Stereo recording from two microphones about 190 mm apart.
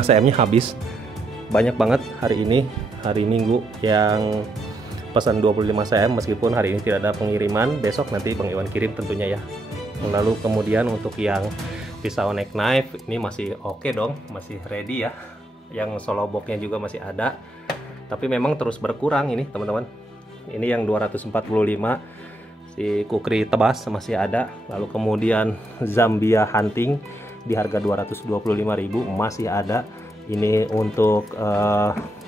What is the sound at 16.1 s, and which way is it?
Speech, 5° left (ahead or behind).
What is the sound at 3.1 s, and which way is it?
Speech, 30° right (ahead or behind).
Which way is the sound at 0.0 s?
35° right (ahead or behind).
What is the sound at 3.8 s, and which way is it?
Speech, 20° right (ahead or behind).